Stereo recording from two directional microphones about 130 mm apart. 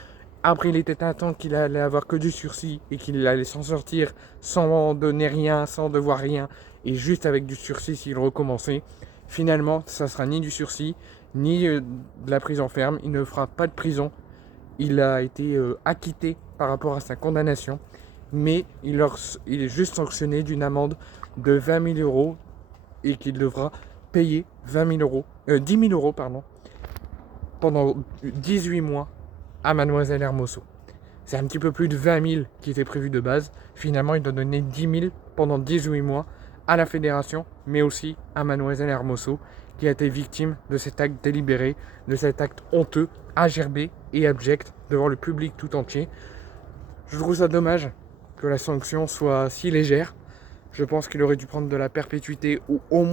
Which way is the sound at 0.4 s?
20° left (ahead or behind).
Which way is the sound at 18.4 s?
20° left (ahead or behind).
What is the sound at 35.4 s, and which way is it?
Speech, 15° left (ahead or behind).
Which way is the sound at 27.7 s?
15° left (ahead or behind).